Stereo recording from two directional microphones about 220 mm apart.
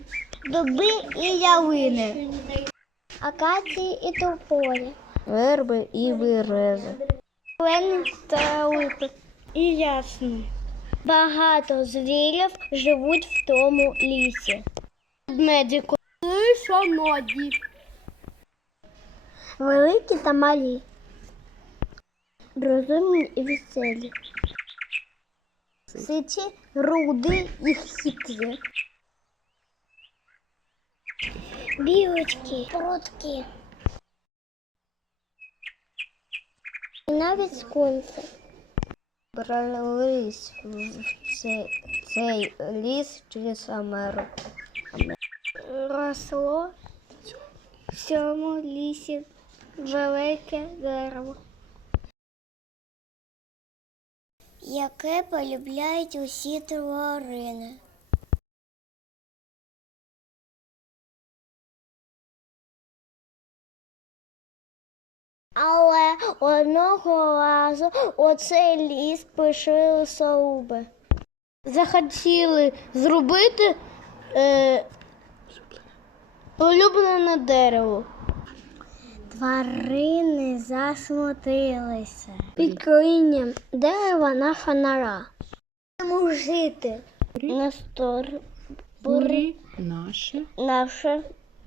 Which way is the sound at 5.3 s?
15° left (ahead or behind).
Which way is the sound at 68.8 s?
40° left (ahead or behind).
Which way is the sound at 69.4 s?
40° left (ahead or behind).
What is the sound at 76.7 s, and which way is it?
Speech, 30° left (ahead or behind).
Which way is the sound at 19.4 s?
10° left (ahead or behind).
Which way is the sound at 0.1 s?
Centre (ahead or behind).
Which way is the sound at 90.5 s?
5° left (ahead or behind).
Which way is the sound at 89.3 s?
15° right (ahead or behind).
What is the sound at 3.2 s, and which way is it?
A woman's voice, 15° left (ahead or behind).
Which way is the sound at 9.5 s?
30° left (ahead or behind).